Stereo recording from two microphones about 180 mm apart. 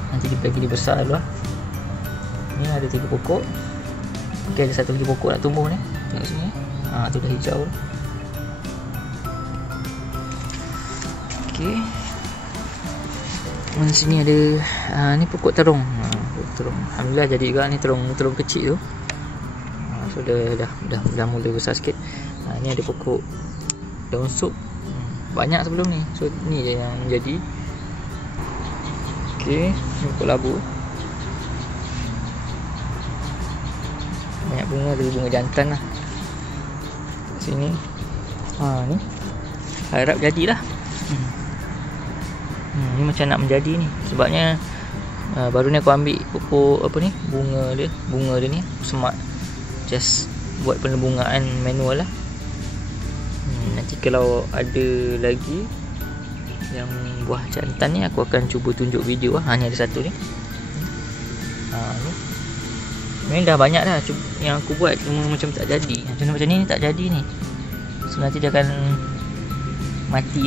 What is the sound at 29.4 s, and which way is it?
Speech, 5° left (ahead or behind).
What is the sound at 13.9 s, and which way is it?
Speech, 15° left (ahead or behind).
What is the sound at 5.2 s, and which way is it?
Speech, 10° left (ahead or behind).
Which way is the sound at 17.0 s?
15° left (ahead or behind).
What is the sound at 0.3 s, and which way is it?
Speech, 15° left (ahead or behind).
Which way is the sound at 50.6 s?
5° left (ahead or behind).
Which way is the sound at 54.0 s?
5° right (ahead or behind).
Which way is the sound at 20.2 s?
15° left (ahead or behind).